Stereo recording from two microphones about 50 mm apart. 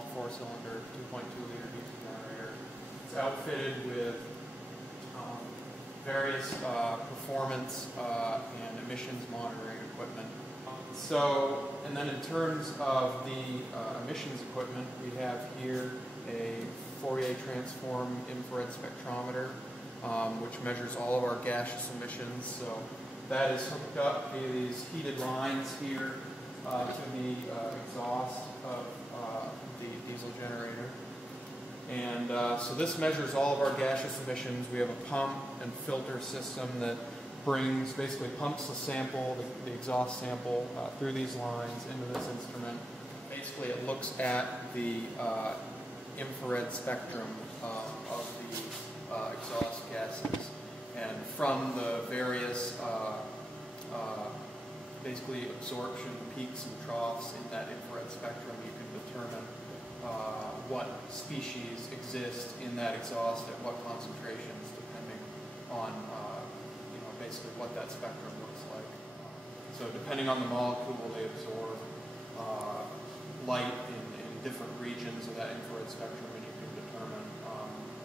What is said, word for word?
four-cylinder, two point two liter D C generator. It's outfitted with um, various uh, performance uh, and emissions monitoring equipment. So, and then in terms of the uh, emissions equipment, we have here a Fourier transform infrared spectrometer, um, which measures all of our gaseous emissions. So that is hooked up via these heated lines here uh, to the uh, exhaust of uh, the diesel generator. And uh, so this measures all of our gaseous emissions. We have a pump and filter system that brings, basically pumps the sample, the, the exhaust sample, uh, through these lines into this instrument. Basically it looks at the uh, infrared spectrum uh, of the uh, exhaust gases. And from the various, uh, uh, basically absorption peaks and troughs in that infrared spectrum, you can determine uh, what species exist in that exhaust at what concentrations, depending on uh, basically what that spectrum looks like. So depending on the molecule, they absorb uh, light in, in different regions of that infrared spectrum, and you can determine um,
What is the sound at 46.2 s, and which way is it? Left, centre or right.
Speech, left.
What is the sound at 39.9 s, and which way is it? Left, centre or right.
Speech, centre.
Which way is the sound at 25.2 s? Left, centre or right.
Centre.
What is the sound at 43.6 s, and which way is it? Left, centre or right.
Speech, left.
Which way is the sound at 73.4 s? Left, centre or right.
Centre.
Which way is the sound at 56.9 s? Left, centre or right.
Centre.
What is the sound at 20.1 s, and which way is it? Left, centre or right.
Speech, left.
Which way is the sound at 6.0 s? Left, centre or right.
Centre.